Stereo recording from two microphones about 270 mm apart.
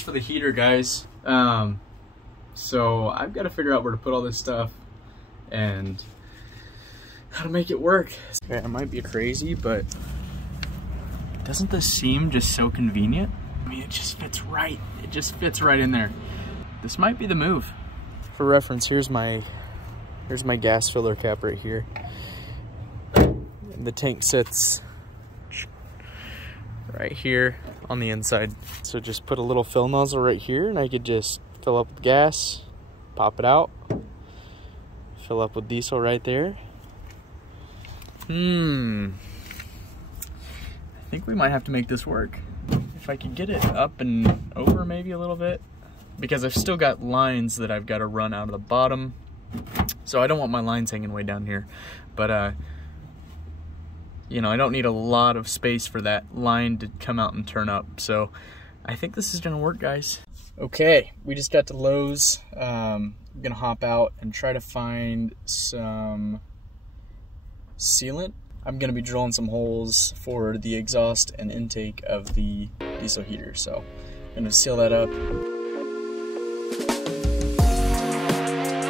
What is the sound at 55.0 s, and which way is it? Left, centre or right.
Speech, centre.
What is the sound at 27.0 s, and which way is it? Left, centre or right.
Speech, centre.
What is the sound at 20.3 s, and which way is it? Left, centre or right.
Speech, centre.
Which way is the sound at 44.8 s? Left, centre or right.
Centre.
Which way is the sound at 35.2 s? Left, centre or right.
Centre.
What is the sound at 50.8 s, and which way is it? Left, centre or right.
Speech, centre.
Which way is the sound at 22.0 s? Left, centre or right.
Centre.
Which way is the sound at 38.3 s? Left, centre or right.
Centre.